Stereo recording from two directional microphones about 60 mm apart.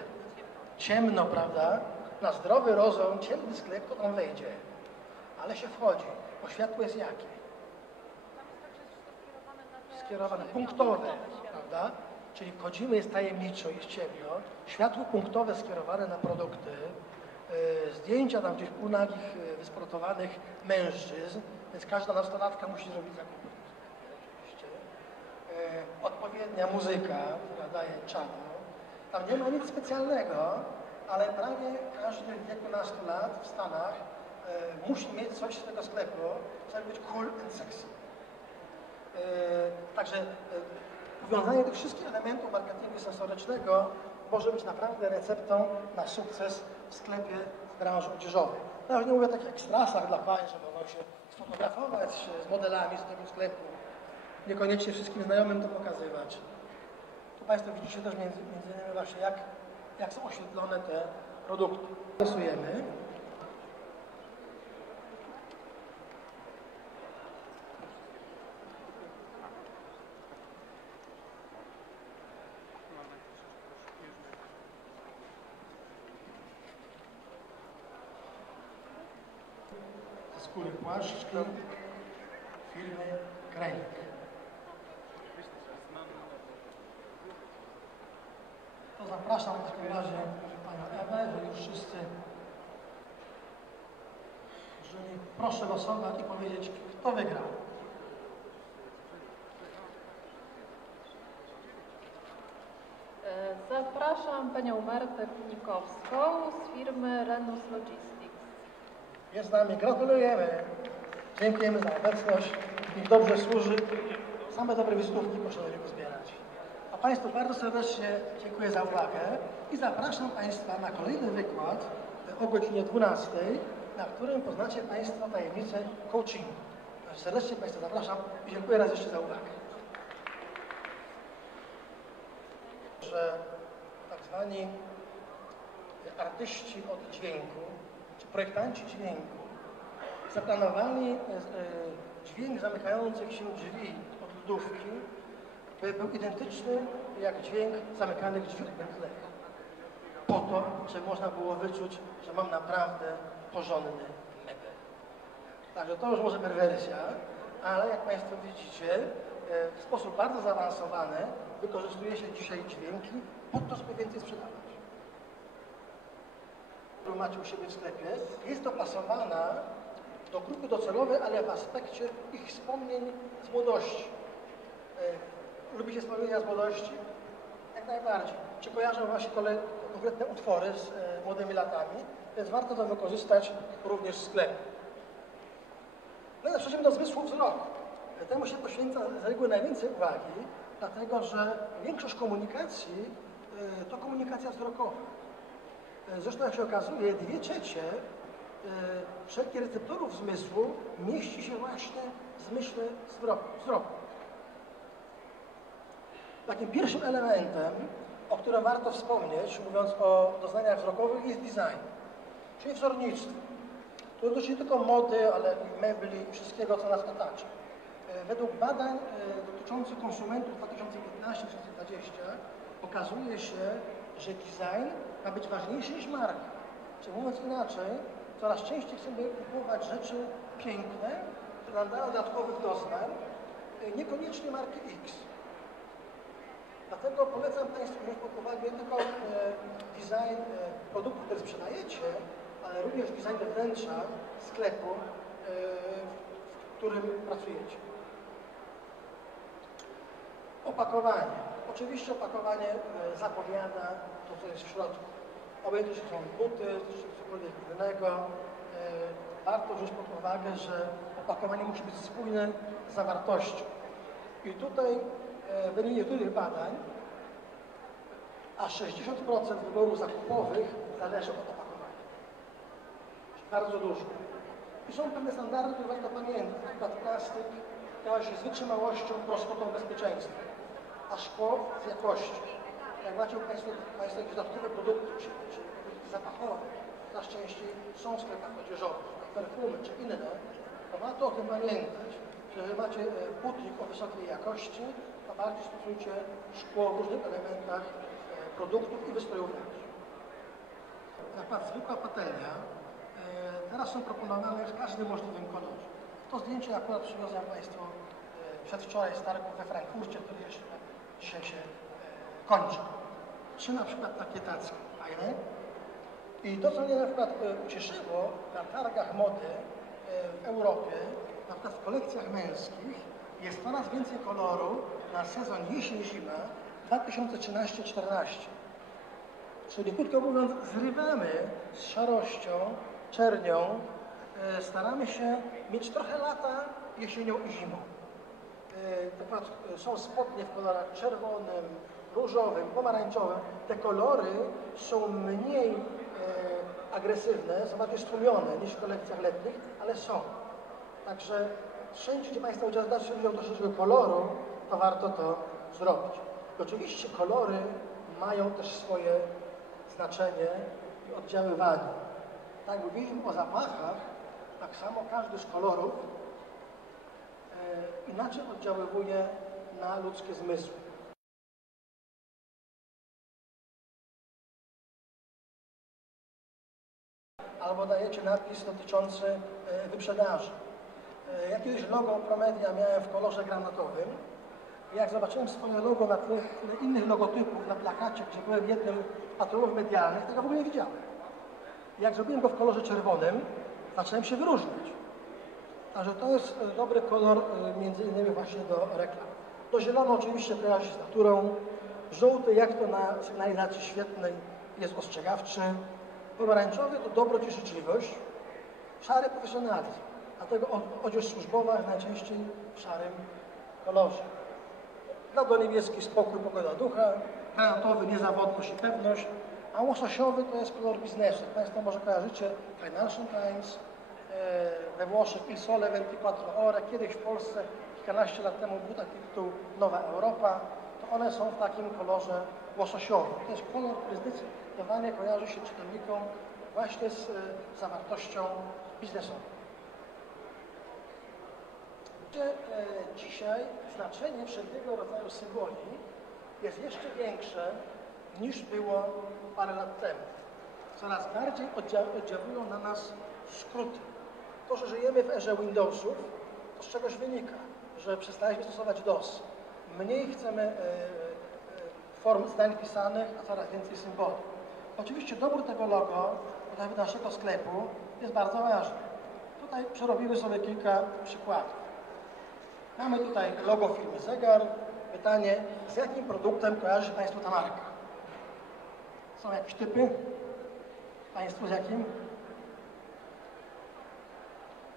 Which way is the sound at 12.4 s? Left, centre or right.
Centre.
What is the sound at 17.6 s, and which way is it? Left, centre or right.
A man's voice, centre.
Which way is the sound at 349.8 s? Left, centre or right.
Right.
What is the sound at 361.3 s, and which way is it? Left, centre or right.
A man's voice, right.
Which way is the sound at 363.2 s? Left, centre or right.
Right.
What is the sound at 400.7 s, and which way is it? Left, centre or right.
A man's voice, right.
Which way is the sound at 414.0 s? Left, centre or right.
Right.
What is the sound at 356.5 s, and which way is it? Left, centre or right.
A man's voice, right.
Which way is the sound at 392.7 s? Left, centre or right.
Right.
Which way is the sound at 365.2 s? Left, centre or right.
Right.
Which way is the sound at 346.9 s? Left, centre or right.
Right.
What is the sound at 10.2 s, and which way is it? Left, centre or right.
A man's voice, centre.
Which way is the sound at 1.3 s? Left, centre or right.
Centre.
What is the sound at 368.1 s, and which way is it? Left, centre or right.
A man's voice, right.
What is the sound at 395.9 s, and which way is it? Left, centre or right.
A man's voice, right.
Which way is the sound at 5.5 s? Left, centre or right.
Centre.